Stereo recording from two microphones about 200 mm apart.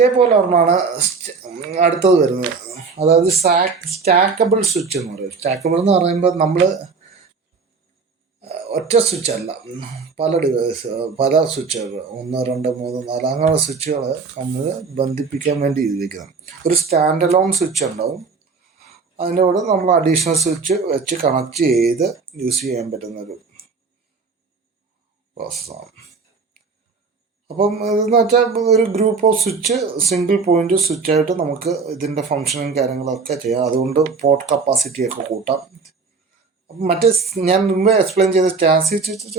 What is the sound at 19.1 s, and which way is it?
Speech, 40° right (ahead or behind).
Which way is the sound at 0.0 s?
35° right (ahead or behind).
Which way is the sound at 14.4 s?
40° right (ahead or behind).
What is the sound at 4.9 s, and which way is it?
Speech, 35° right (ahead or behind).